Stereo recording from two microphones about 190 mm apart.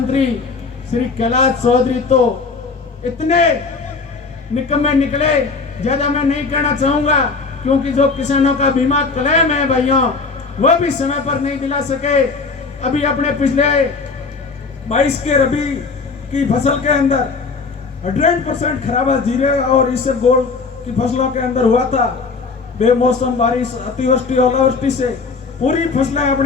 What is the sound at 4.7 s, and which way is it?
A man's voice, 35° left (ahead or behind).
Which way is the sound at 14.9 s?
35° left (ahead or behind).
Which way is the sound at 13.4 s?
35° left (ahead or behind).